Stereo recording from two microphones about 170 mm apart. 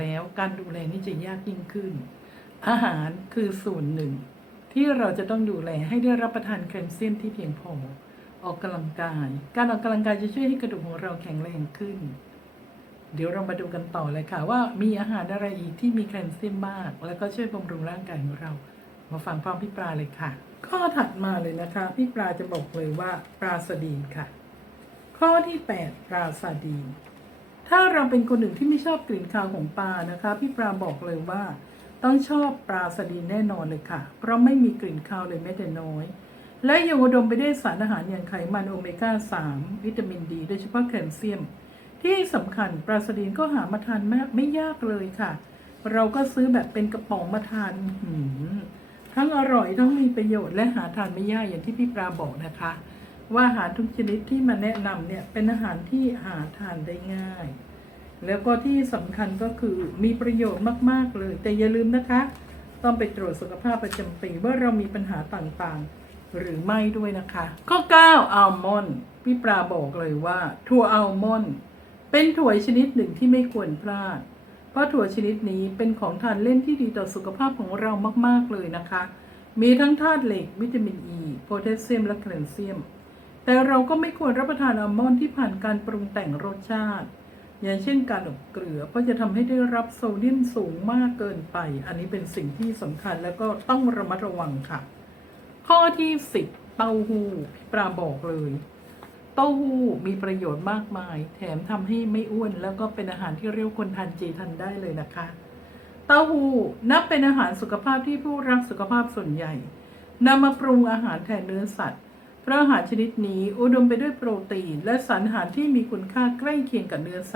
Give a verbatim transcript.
แล้วการดูแลนี่จะยากยิ่งขึ้นอาหารคือส่วนหนึ่งที่เราจะต้องดูแลให้ได้รับประทานแคลเซียมที่เพียงพอออกกำลังกายการออกกำลังกายจะช่วยให้กระดูกของเราแข็งแรงขึ้นเดี๋ยวเรามาดูกันต่อเลยค่ะว่ามีอาหารอะไรอีกที่มีแคลเซียมมากแล้วก็ช่วยบำรุงร่างกายของเรามาฟังพร้อมพี่ปลาเลยค่ะข้อถัดมาเลยนะคะพี่ปลาจะบอกเลยว่าปลาซาดีนค่ะข้อที่แปดปลาซาดีนถ้าเราเป็นคนหนึ่งที่ไม่ชอบกลิ่นคาวของปลานะคะพี่ปลาบอกเลยว่าต้องชอบปลาซาดีนแน่นอนเลยค่ะเพราะไม่มีกลิ่นคาวเลยแม้แต่น้อยและยังอุดมไปด้วยสารอาหารอย่างไขมันโอเมก้าสามวิตามินดีโดยเฉพาะแคลเซียมที่สำคัญปลาซาดีนก็หามาทานไม่ไม่ยากเลยค่ะเราก็ซื้อแบบเป็นกระป๋องมาทานทั้งอร่อยทั้งมีประโยชน์และหาทานไม่ยากอย่างที่พี่ปลาบอกนะคะว่าอาหารทุกชนิดที่มาแนะนำเนี่ยเป็นอาหารที่หาทานได้ง่ายแล้วก็ที่สำคัญก็คือมีประโยชน์มากๆเลยแต่อย่าลืมนะคะต้องไปตรวจสุขภาพประจำปีว่าเรามีปัญหาต่างๆหรือไม่ด้วยนะคะข้อเก้าอัลมอนด์พี่ปลาบอกเลยว่าถั่วอัลมอนด์เป็นถั่วชนิดหนึ่งที่ไม่ควรพลาดเพราะถั่วชนิดนี้เป็นของทานเล่นที่ดีต่อสุขภาพของเรามากๆเลยนะคะมีทั้งธาตุเหล็กวิตามินอีโพแทสเซียมและแคลเซียมแต่เราก็ไม่ควรรับประทานอัลมอนด์ที่ผ่านการปรุงแต่งรสชาติอย่างเช่นการอบเกลือเพราะจะทำให้ได้รับโซเดียมสูงมากเกินไปอันนี้เป็นสิ่งที่สำคัญแล้วก็ต้องระมัดระวังค่ะข้อที่สิบเต้าหู้พี่ปลาบอกเลยเต้าหู้มีประโยชน์มากมายแถมทำให้ไม่อ้วนแล้วก็เป็นอาหารที่เรียกคนทานเจทานได้เลยนะคะเต้าหู้นับเป็นอาหารสุขภาพที่ผู้รักสุขภาพส่วนใหญ่นำมาปรุงอาหารแทนเนื้อสัตว์เพราะอาหารชนิดนี้อุดมไปด้วยโปรตีนและสารอาหารที่มีคุณค่าใกล้เคียงกับเนื้อสัตว์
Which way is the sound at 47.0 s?
15° left (ahead or behind).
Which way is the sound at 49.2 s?
15° left (ahead or behind).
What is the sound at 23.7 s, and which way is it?
A woman's voice, 10° left (ahead or behind).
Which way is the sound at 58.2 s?
15° left (ahead or behind).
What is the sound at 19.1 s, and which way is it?
A woman's voice, 5° left (ahead or behind).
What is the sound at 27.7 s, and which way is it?
A woman's voice, 15° left (ahead or behind).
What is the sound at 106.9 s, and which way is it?
Speech, 10° left (ahead or behind).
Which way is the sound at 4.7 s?
5° left (ahead or behind).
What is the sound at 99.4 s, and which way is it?
Speech, 10° left (ahead or behind).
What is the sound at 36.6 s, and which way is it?
A woman's voice, 15° left (ahead or behind).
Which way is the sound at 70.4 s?
15° left (ahead or behind).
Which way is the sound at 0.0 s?
5° left (ahead or behind).